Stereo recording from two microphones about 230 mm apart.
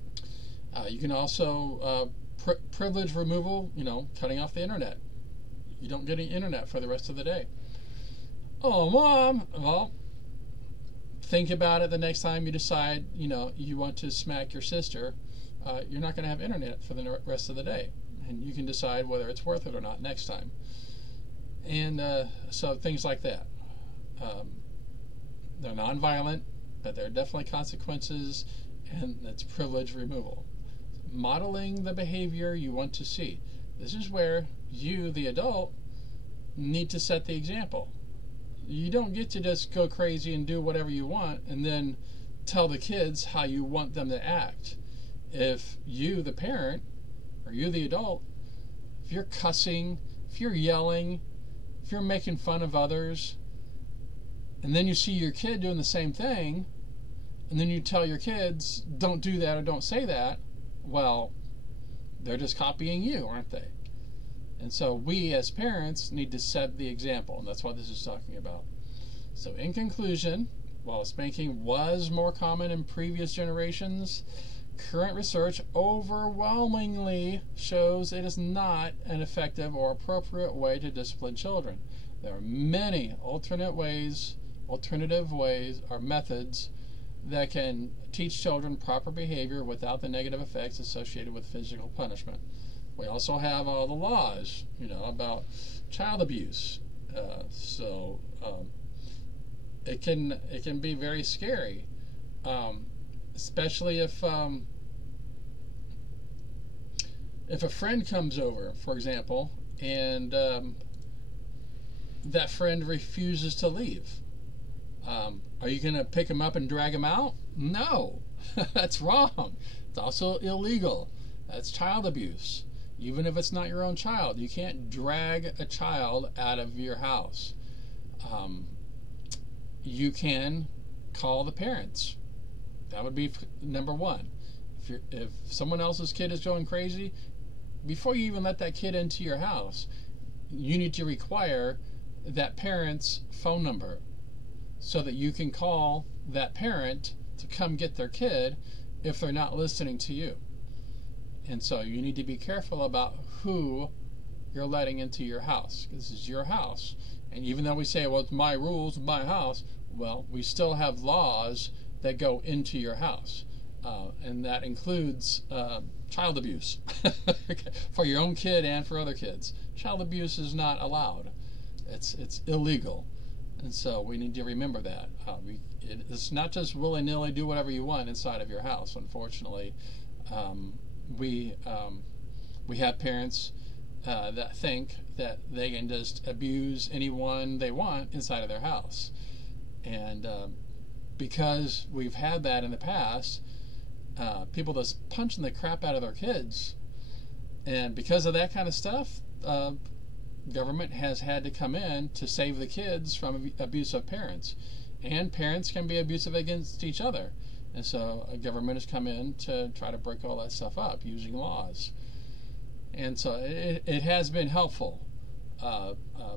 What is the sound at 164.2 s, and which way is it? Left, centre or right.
A man's voice, left.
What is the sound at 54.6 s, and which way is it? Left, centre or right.
Speech, left.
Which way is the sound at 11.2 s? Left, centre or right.
Left.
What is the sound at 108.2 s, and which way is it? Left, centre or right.
A man's voice, left.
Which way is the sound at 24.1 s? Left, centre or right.
Left.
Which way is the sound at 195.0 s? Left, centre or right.
Left.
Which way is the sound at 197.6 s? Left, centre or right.
Left.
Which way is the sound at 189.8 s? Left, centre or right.
Left.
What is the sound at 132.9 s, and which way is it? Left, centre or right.
Speech, left.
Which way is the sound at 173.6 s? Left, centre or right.
Left.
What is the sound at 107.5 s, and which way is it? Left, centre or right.
Speech, left.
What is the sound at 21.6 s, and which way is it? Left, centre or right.
Speech, left.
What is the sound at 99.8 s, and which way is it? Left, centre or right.
Speech, left.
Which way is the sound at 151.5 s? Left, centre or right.
Left.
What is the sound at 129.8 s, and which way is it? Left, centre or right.
Speech, left.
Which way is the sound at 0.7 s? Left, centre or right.
Left.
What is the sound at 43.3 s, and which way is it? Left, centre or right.
Speech, left.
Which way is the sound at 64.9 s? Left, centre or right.
Left.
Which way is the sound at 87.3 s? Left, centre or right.
Left.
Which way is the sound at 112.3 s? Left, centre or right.
Left.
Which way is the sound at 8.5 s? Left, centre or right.
Left.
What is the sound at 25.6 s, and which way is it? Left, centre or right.
Speech, left.